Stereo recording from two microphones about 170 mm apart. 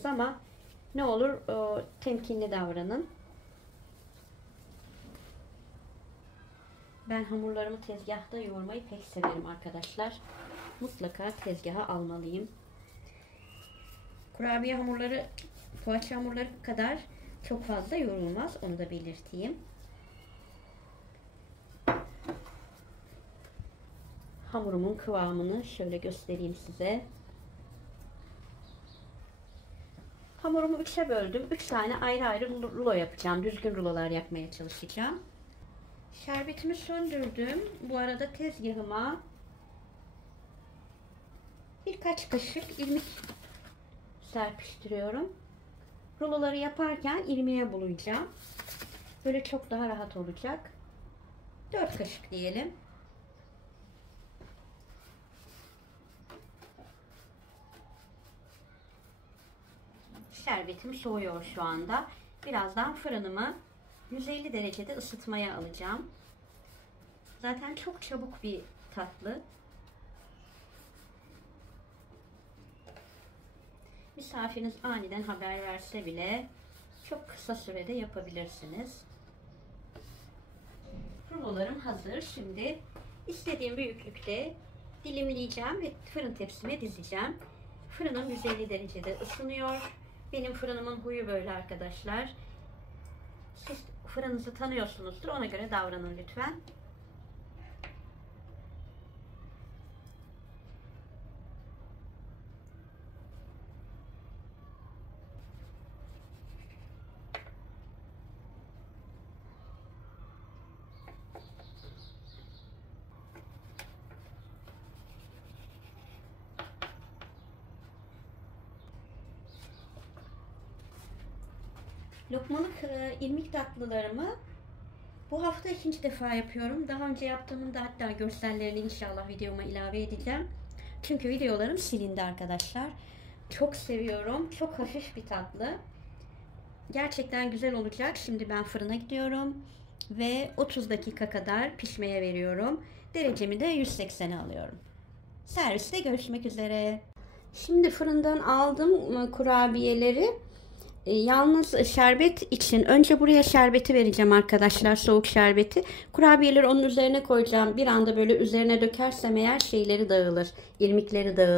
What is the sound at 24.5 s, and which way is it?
Speech, 30° left (ahead or behind).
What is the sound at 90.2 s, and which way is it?
A woman's voice, 10° right (ahead or behind).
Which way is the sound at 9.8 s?
30° left (ahead or behind).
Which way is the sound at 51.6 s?
60° left (ahead or behind).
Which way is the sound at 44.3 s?
25° left (ahead or behind).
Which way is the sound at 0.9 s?
25° left (ahead or behind).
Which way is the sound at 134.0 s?
50° left (ahead or behind).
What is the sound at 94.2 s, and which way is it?
A woman's voice, 15° right (ahead or behind).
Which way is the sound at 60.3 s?
15° right (ahead or behind).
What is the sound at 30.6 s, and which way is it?
A woman's voice, 15° left (ahead or behind).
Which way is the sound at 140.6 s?
60° left (ahead or behind).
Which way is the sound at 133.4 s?
65° left (ahead or behind).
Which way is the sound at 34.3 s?
60° left (ahead or behind).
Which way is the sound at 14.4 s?
65° left (ahead or behind).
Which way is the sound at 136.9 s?
65° left (ahead or behind).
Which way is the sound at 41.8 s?
50° left (ahead or behind).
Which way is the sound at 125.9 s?
65° left (ahead or behind).